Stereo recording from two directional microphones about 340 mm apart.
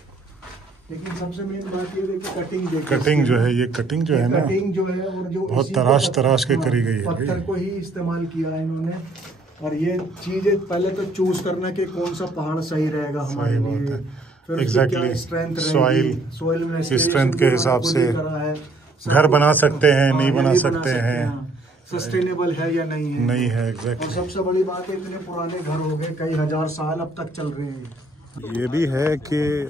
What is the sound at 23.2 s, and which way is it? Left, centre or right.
A man's voice, centre.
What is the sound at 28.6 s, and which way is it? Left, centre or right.
Speech, centre.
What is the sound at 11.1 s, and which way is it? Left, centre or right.
A man's voice, centre.